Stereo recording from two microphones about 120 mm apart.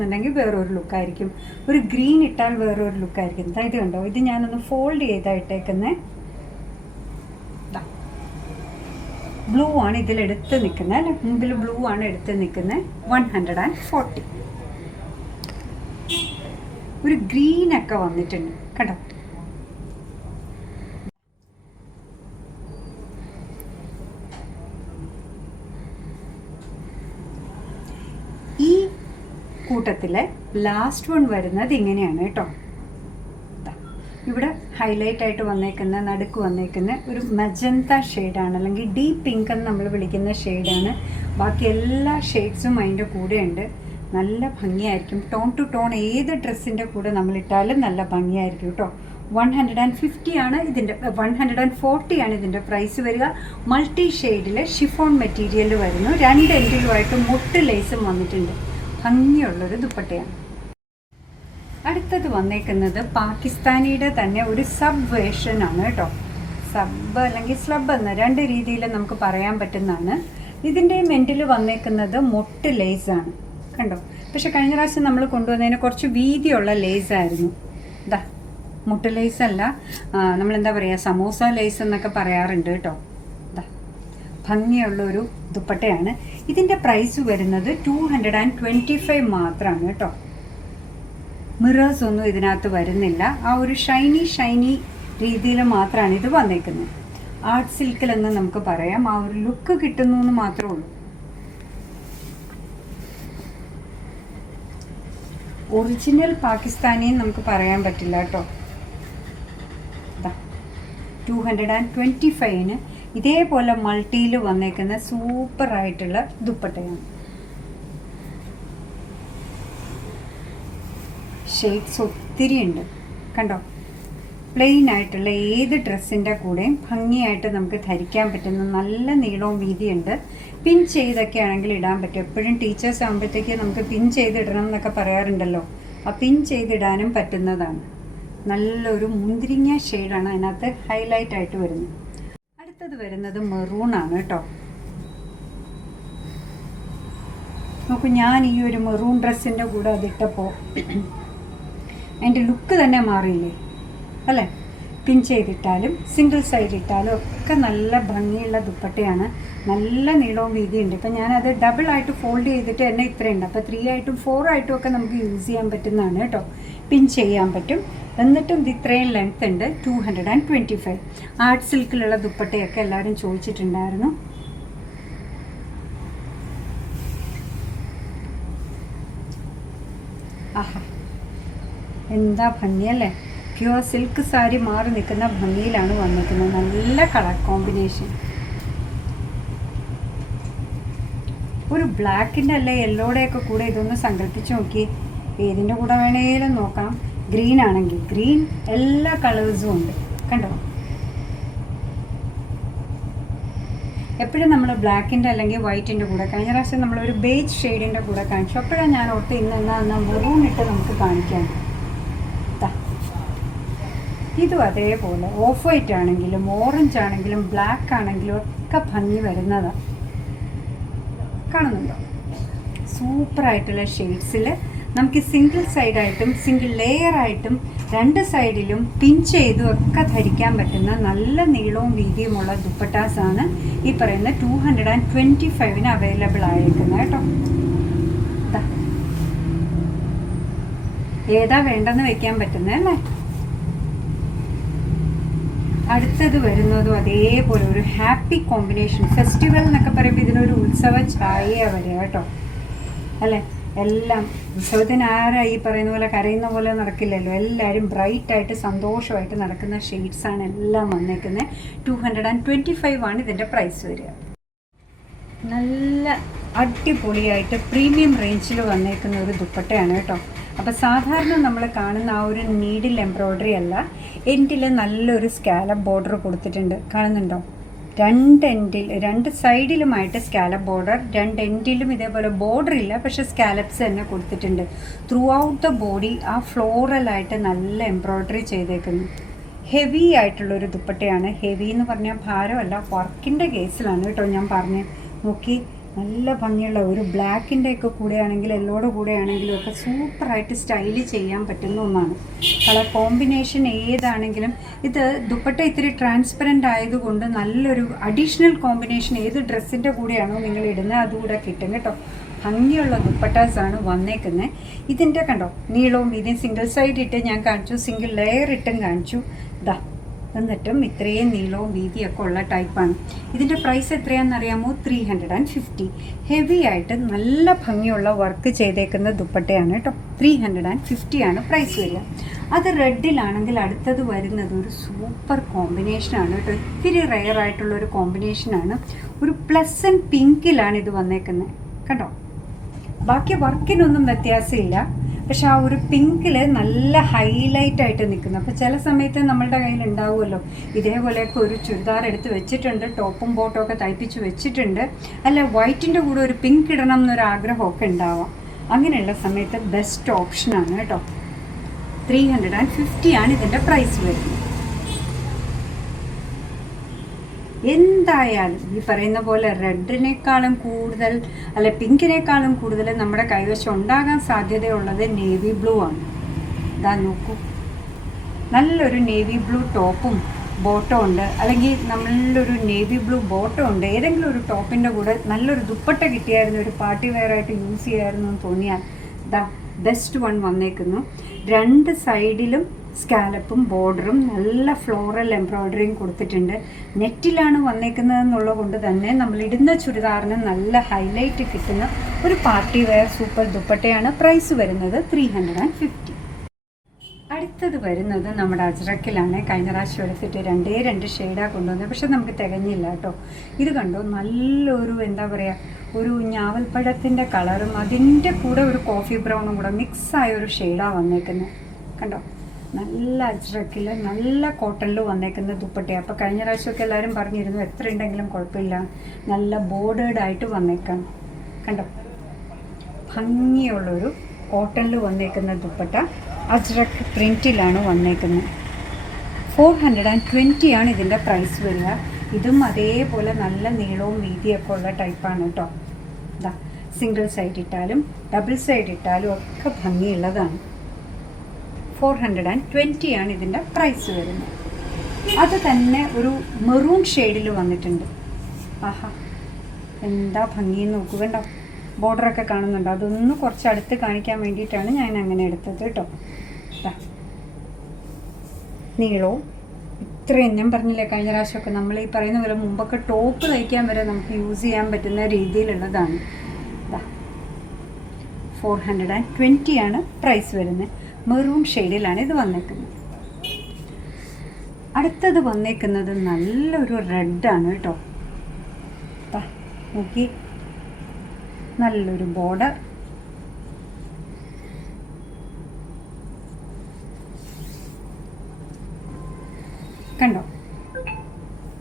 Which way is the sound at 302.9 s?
5° left (ahead or behind).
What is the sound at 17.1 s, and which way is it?
A woman's voice, centre (ahead or behind).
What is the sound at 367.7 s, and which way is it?
A woman's voice, centre (ahead or behind).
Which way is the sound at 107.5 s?
30° left (ahead or behind).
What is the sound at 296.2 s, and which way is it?
A woman's voice, 20° left (ahead or behind).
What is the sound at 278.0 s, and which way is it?
A woman's voice, 15° left (ahead or behind).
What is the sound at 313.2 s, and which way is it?
A woman's voice, 5° right (ahead or behind).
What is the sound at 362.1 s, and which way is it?
A woman's voice, centre (ahead or behind).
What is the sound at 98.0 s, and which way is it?
A woman's voice, 5° left (ahead or behind).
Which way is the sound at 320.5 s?
10° left (ahead or behind).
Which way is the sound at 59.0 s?
Centre (ahead or behind).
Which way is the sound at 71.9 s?
20° left (ahead or behind).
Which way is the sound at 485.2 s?
15° right (ahead or behind).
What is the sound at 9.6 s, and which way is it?
A woman's voice, 5° left (ahead or behind).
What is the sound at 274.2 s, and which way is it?
A woman's voice, 15° left (ahead or behind).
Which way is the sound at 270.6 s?
10° left (ahead or behind).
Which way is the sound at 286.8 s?
5° left (ahead or behind).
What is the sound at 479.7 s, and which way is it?
A woman's voice, 15° left (ahead or behind).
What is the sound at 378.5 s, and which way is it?
A woman's voice, 5° left (ahead or behind).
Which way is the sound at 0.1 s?
10° left (ahead or behind).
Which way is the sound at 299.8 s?
5° left (ahead or behind).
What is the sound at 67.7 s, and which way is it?
A woman's voice, 10° left (ahead or behind).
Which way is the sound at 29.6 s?
5° left (ahead or behind).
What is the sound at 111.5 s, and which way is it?
A woman's voice, 20° left (ahead or behind).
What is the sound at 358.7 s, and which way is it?
A woman's voice, 5° left (ahead or behind).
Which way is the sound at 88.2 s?
5° left (ahead or behind).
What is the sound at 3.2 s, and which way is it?
A woman's voice, 15° left (ahead or behind).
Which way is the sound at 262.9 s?
10° left (ahead or behind).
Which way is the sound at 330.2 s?
5° left (ahead or behind).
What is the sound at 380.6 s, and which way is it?
Speech, 5° left (ahead or behind).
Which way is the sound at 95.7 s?
15° left (ahead or behind).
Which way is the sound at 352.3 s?
10° left (ahead or behind).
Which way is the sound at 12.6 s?
5° right (ahead or behind).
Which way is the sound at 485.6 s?
Centre (ahead or behind).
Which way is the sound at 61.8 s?
10° right (ahead or behind).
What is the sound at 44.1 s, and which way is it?
A woman's voice, 10° left (ahead or behind).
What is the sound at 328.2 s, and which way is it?
A woman's voice, 15° left (ahead or behind).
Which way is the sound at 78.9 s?
5° left (ahead or behind).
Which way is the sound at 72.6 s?
30° left (ahead or behind).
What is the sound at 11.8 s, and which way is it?
A woman's voice, 5° left (ahead or behind).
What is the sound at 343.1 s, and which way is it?
A woman's voice, 10° left (ahead or behind).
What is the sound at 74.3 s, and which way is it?
A woman's voice, 20° left (ahead or behind).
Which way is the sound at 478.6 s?
Centre (ahead or behind).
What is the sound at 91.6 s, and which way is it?
A woman's voice, 10° left (ahead or behind).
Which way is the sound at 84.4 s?
Centre (ahead or behind).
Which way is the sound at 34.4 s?
10° left (ahead or behind).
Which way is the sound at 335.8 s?
5° right (ahead or behind).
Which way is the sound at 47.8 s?
10° left (ahead or behind).